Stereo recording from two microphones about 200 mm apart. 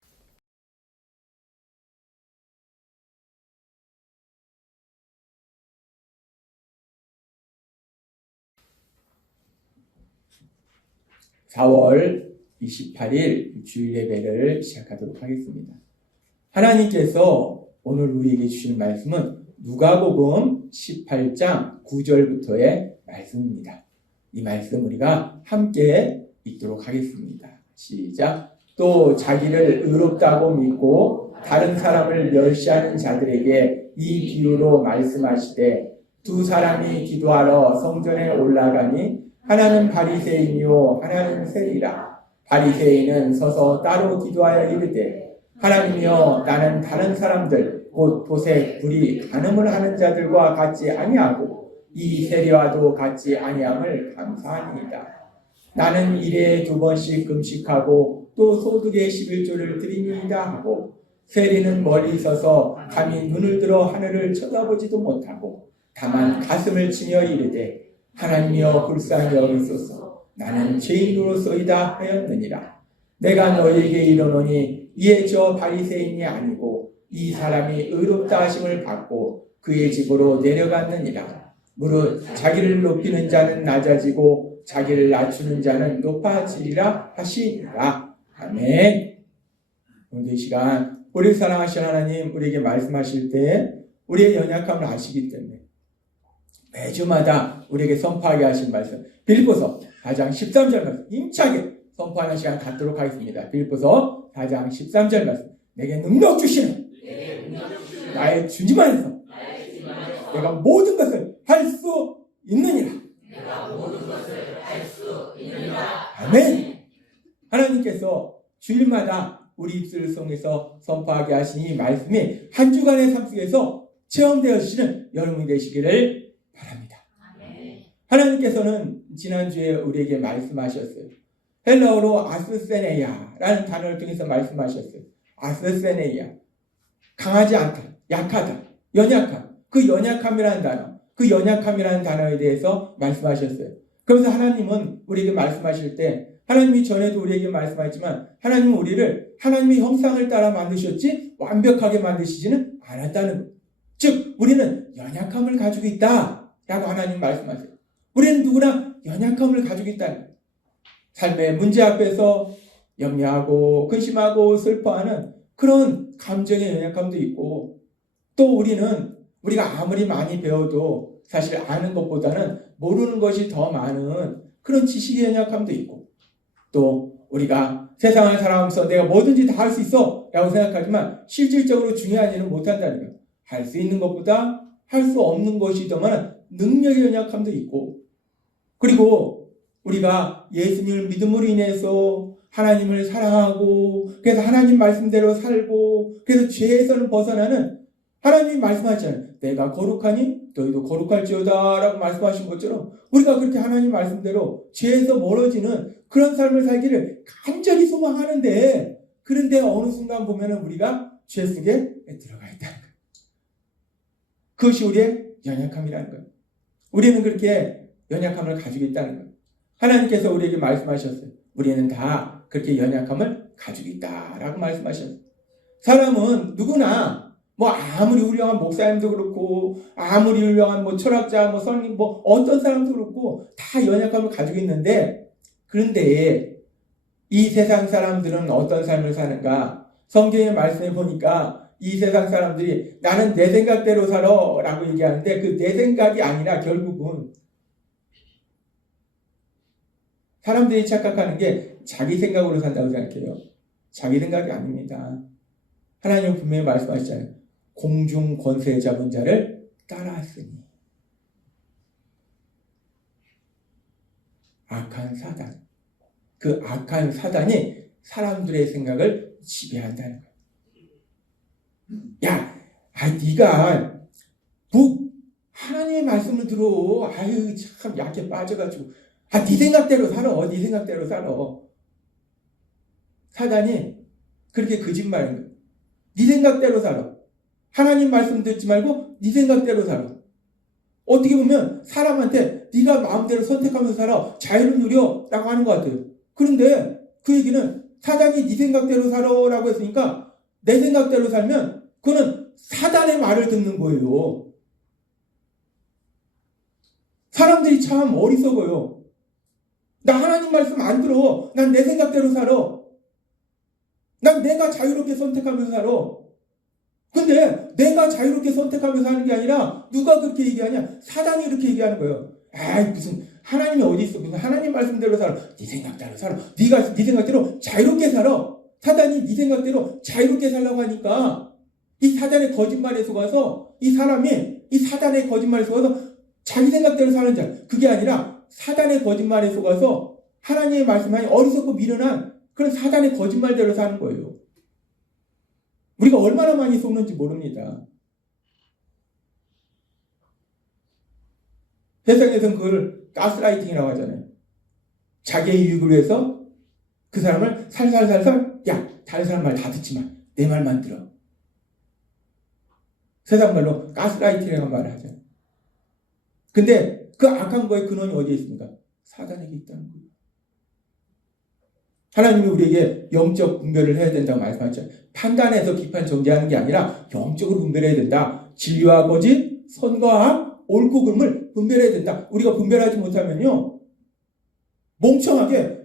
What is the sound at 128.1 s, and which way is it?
A man's voice, 45° right (ahead or behind).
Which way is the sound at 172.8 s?
45° right (ahead or behind).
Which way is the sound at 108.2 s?
45° right (ahead or behind).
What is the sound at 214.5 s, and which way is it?
Speech, 45° right (ahead or behind).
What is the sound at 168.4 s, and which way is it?
A man's voice, 45° right (ahead or behind).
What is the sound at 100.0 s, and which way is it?
A man's voice, 45° right (ahead or behind).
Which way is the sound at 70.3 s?
45° right (ahead or behind).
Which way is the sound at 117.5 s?
45° right (ahead or behind).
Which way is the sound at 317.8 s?
45° right (ahead or behind).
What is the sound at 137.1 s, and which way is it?
A man's voice, 45° right (ahead or behind).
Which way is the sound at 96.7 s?
45° right (ahead or behind).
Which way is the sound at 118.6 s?
45° right (ahead or behind).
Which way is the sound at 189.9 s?
45° right (ahead or behind).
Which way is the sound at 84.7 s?
45° right (ahead or behind).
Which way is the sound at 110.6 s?
45° right (ahead or behind).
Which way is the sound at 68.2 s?
45° right (ahead or behind).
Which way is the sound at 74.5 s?
45° right (ahead or behind).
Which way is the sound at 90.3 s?
45° right (ahead or behind).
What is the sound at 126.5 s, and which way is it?
Throat clearing, 45° right (ahead or behind).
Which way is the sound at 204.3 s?
45° right (ahead or behind).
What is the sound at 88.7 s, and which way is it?
A man's voice, 45° right (ahead or behind).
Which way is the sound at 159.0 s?
45° right (ahead or behind).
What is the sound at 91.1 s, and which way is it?
A man's voice, 45° right (ahead or behind).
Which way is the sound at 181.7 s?
45° right (ahead or behind).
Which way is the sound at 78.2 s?
45° right (ahead or behind).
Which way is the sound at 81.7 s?
45° right (ahead or behind).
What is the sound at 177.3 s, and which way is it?
A man's voice, 45° right (ahead or behind).